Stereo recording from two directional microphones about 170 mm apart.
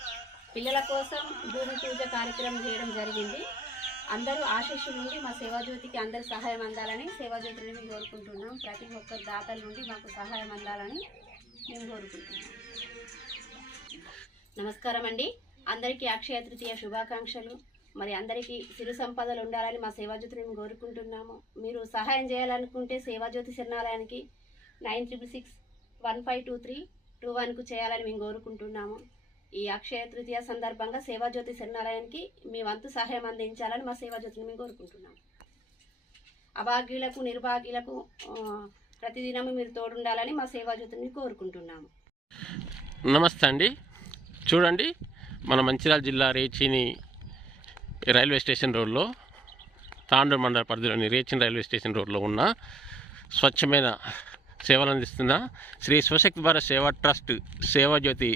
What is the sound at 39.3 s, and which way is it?
Speech, 10° left (ahead or behind).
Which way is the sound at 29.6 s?
10° left (ahead or behind).